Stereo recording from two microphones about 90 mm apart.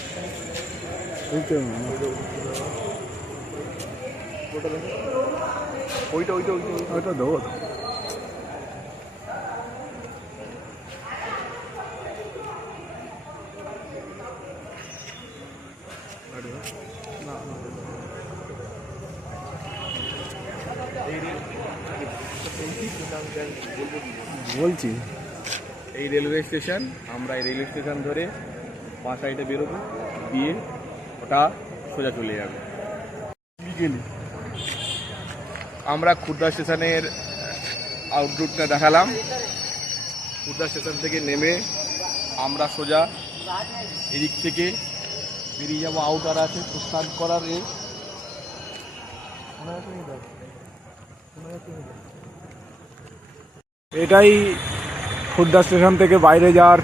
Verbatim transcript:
ওইটা ওইটা ওইটা ওইটা দেবো বলছি এই রেলওয়ে স্টেশন, আমরা এই রেলওয়ে স্টেশন ধরে পাঁচ সাইডে বেরোবো, দিয়ে ওটা সোজা চলে যাবে বিকেলে। আমরা খুর্দা স্টেশনের আউটরুটটা দেখালাম। খুর্দা স্টেশন থেকে নেমে আমরা সোজা এদিক থেকে বেরিয়ে যাবো। আউটার আছে প্রস্থান করার এ এটাই খুর্দা স্টেশন থেকে বাইরে যাওয়ার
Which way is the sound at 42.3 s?
5° left (ahead or behind).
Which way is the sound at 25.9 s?
25° left (ahead or behind).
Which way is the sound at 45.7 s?
Centre (ahead or behind).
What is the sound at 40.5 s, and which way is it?
Speech, 20° left (ahead or behind).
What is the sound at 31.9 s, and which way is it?
A man's voice, 25° left (ahead or behind).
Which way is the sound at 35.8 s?
15° left (ahead or behind).